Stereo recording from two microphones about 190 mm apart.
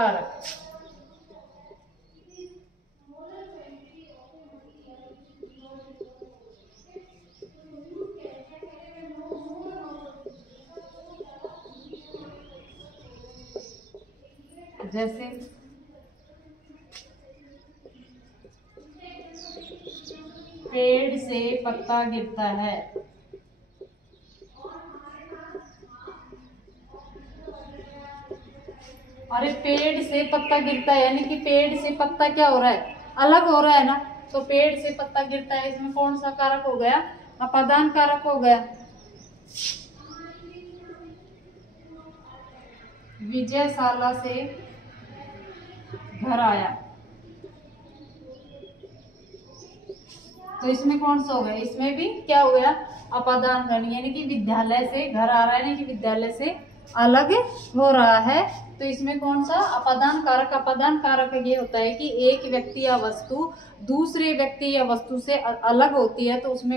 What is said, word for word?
जैसे पेड़ से पत्ता गिरता है, अरे पेड़ से पत्ता गिरता है यानी कि पेड़ से पत्ता क्या हो रहा है, अलग हो रहा है ना। तो पेड़ से पत्ता गिरता है, इसमें कौन सा कारक हो गया, अपादान कारक हो गया। विजयशाला से घर आया, तो इसमें कौन सा हो गया, इसमें भी क्या हो गया, अपादान गण, यानी कि विद्यालय से घर आ रहा है, यानी कि विद्यालय से अलग हो रहा है। तो इसमें कौन सा अपादान कारक, अपादान कारक ये होता है कि एक व्यक्ति या वस्तु दूसरे व्यक्ति या वस्तु से अलग होती है, तो उसमें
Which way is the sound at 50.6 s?
20° left (ahead or behind).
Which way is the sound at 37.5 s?
40° left (ahead or behind).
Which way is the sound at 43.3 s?
20° left (ahead or behind).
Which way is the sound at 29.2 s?
20° left (ahead or behind).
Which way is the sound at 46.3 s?
20° left (ahead or behind).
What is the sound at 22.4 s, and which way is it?
A woman's voice, 20° left (ahead or behind).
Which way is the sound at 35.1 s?
20° left (ahead or behind).